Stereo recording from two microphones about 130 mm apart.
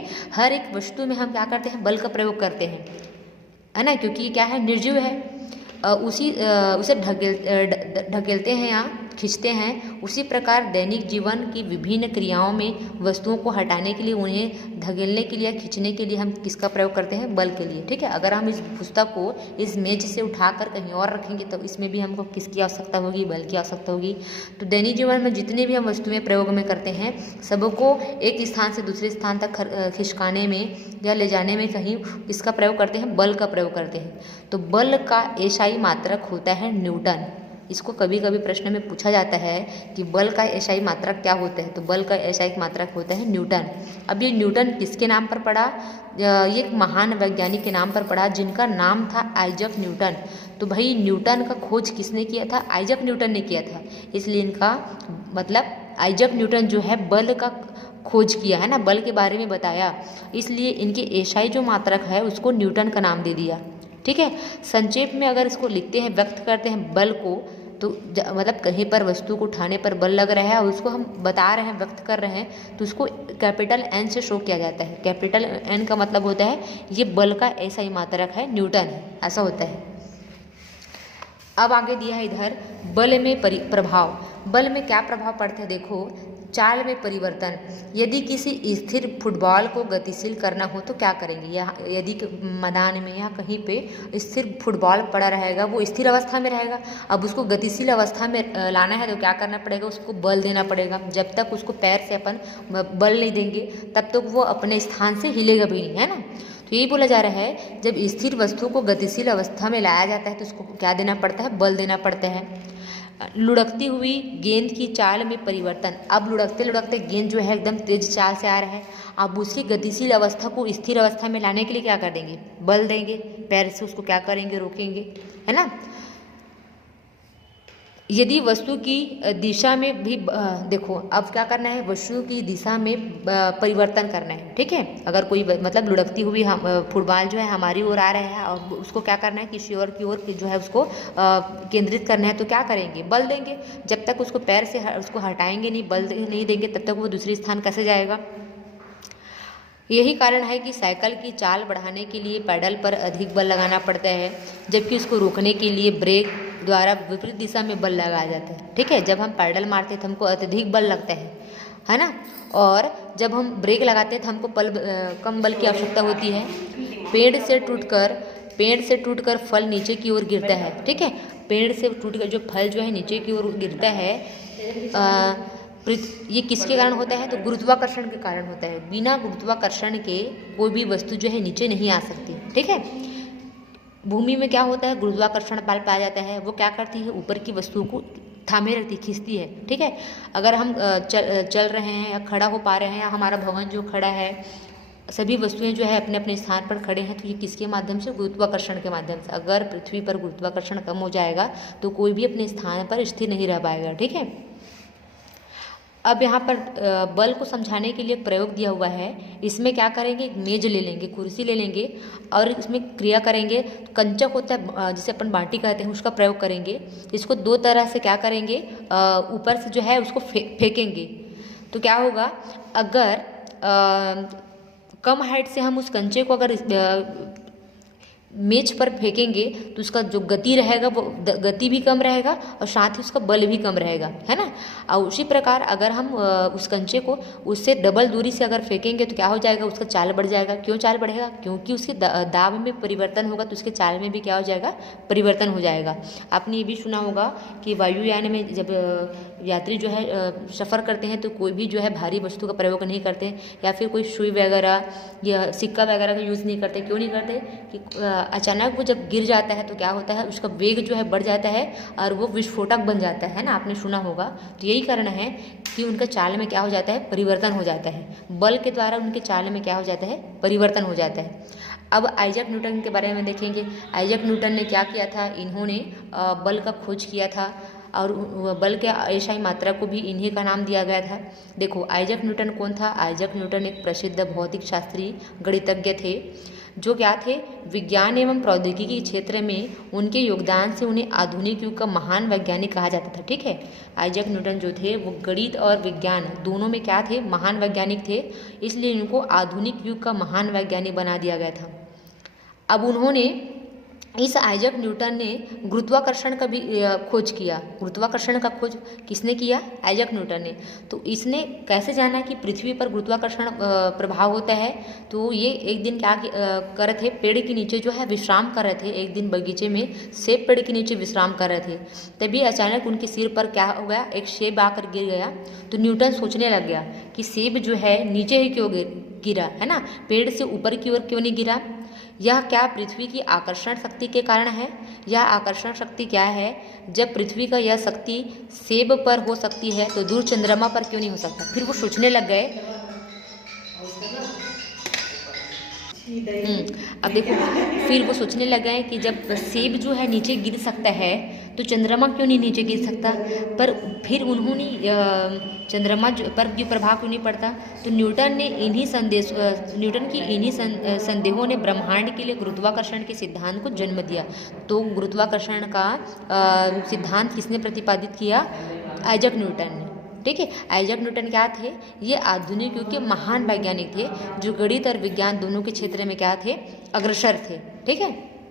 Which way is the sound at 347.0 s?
60° left (ahead or behind).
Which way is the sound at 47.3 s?
35° left (ahead or behind).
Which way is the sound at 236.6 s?
45° left (ahead or behind).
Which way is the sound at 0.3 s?
40° left (ahead or behind).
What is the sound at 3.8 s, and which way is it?
A woman's voice, 40° left (ahead or behind).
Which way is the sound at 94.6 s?
30° left (ahead or behind).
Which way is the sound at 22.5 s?
50° left (ahead or behind).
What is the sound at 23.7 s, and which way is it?
A woman's voice, 45° left (ahead or behind).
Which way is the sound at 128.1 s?
50° left (ahead or behind).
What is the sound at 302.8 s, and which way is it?
A woman's voice, 30° left (ahead or behind).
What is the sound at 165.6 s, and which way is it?
A woman's voice, 45° left (ahead or behind).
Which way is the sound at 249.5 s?
50° left (ahead or behind).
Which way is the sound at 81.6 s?
40° left (ahead or behind).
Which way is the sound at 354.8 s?
55° left (ahead or behind).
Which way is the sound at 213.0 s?
45° left (ahead or behind).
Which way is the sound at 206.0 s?
55° left (ahead or behind).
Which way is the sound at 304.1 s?
40° left (ahead or behind).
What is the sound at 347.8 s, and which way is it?
A woman's voice, 50° left (ahead or behind).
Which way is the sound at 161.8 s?
45° left (ahead or behind).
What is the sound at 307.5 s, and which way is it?
A woman's voice, 40° left (ahead or behind).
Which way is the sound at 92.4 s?
25° left (ahead or behind).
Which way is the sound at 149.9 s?
50° left (ahead or behind).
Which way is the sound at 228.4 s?
40° left (ahead or behind).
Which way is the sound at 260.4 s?
45° left (ahead or behind).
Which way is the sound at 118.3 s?
45° left (ahead or behind).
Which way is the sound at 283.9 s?
45° left (ahead or behind).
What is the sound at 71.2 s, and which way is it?
A woman's voice, 40° left (ahead or behind).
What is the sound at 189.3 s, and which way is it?
A woman's voice, 60° left (ahead or behind).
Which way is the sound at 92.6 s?
40° left (ahead or behind).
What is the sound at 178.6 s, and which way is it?
A woman's voice, 45° left (ahead or behind).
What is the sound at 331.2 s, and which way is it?
A woman's voice, 45° left (ahead or behind).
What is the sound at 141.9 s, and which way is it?
A woman's voice, 45° left (ahead or behind).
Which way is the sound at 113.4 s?
45° left (ahead or behind).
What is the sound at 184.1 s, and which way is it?
A woman's voice, 55° left (ahead or behind).